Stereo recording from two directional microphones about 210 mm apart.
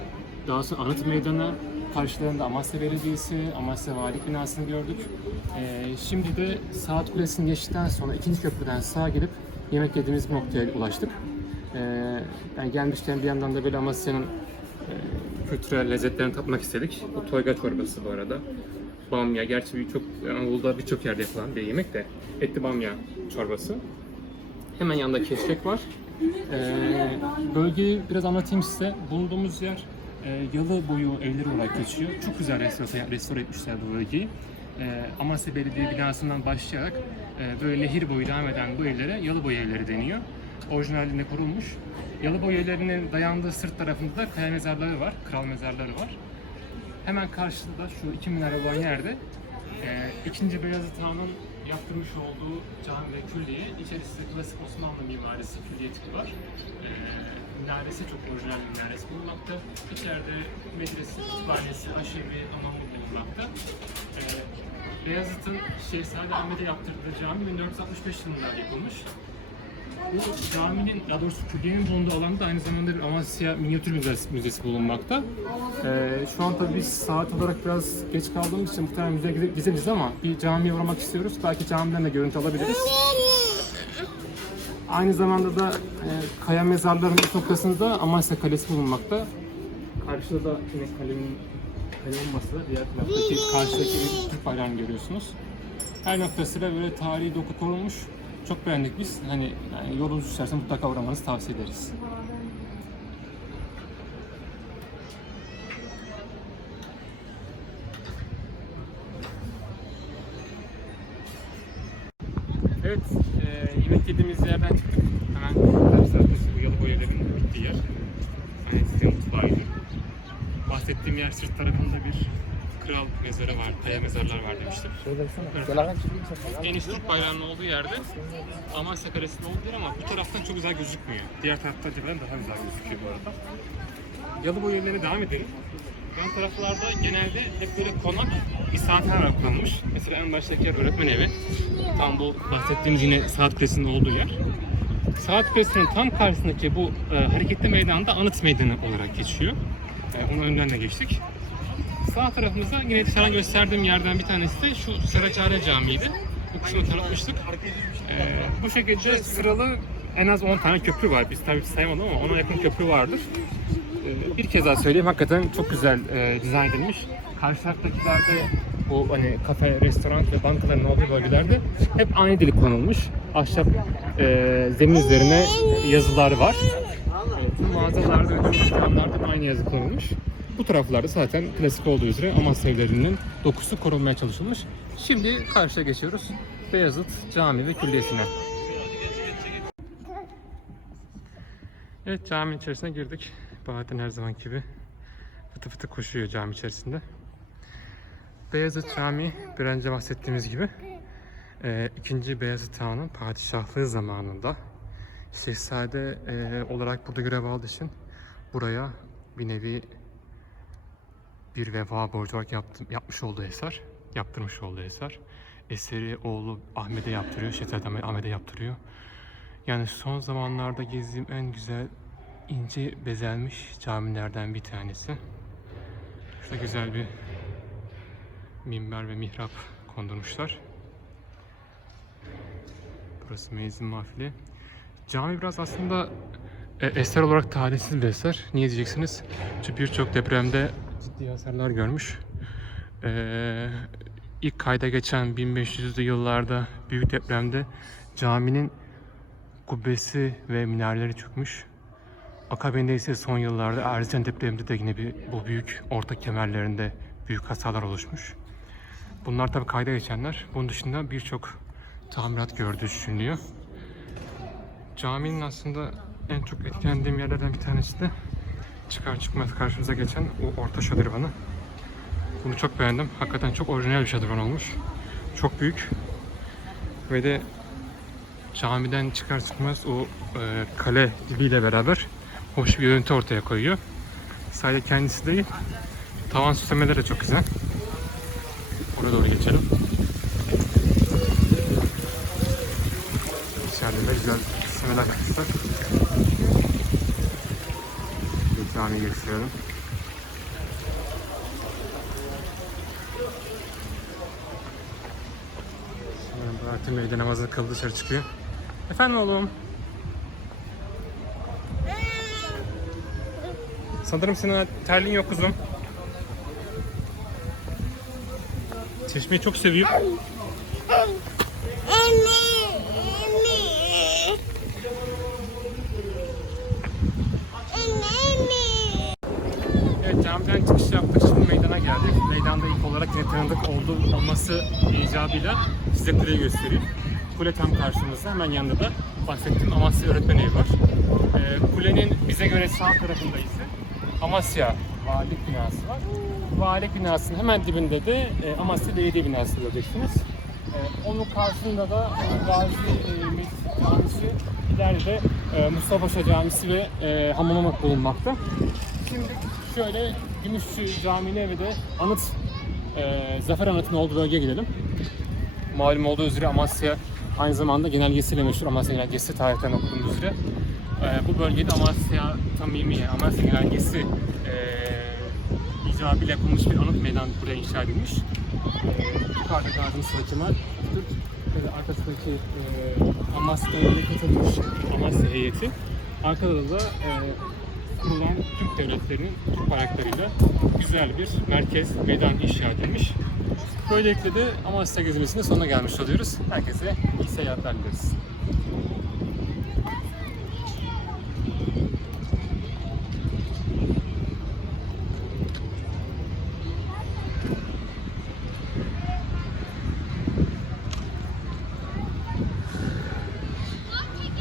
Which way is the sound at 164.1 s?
40° right (ahead or behind).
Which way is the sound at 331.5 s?
10° left (ahead or behind).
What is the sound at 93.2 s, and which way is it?
A child's voice, centre (ahead or behind).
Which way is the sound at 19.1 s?
Centre (ahead or behind).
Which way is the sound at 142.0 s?
35° right (ahead or behind).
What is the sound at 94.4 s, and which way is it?
Speech, 30° left (ahead or behind).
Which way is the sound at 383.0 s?
30° right (ahead or behind).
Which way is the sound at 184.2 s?
30° left (ahead or behind).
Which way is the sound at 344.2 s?
Centre (ahead or behind).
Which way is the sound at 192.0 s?
10° left (ahead or behind).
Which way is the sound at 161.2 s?
40° right (ahead or behind).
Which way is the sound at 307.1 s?
15° left (ahead or behind).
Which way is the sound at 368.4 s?
25° left (ahead or behind).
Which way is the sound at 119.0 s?
40° right (ahead or behind).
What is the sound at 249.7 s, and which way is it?
Speech, 10° left (ahead or behind).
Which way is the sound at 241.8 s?
Centre (ahead or behind).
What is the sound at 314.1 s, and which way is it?
Speech, 15° left (ahead or behind).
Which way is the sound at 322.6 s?
45° left (ahead or behind).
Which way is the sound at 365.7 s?
5° left (ahead or behind).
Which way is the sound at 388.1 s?
35° right (ahead or behind).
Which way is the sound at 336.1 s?
10° right (ahead or behind).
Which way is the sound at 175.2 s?
30° left (ahead or behind).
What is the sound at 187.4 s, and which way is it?
Speech, 25° left (ahead or behind).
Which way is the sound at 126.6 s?
35° right (ahead or behind).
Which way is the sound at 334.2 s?
30° right (ahead or behind).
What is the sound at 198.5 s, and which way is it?
Speech, 10° left (ahead or behind).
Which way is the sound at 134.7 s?
40° right (ahead or behind).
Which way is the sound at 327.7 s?
25° left (ahead or behind).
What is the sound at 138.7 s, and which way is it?
Speech, 40° right (ahead or behind).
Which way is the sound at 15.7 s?
5° left (ahead or behind).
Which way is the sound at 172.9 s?
30° right (ahead or behind).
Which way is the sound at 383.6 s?
30° left (ahead or behind).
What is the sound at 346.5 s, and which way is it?
Speech, 15° left (ahead or behind).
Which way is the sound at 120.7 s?
40° right (ahead or behind).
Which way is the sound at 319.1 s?
25° left (ahead or behind).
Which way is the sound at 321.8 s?
25° left (ahead or behind).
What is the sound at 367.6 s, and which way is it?
Speech, 25° left (ahead or behind).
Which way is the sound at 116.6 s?
40° right (ahead or behind).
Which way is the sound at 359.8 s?
25° left (ahead or behind).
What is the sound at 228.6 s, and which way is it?
Speech, 10° left (ahead or behind).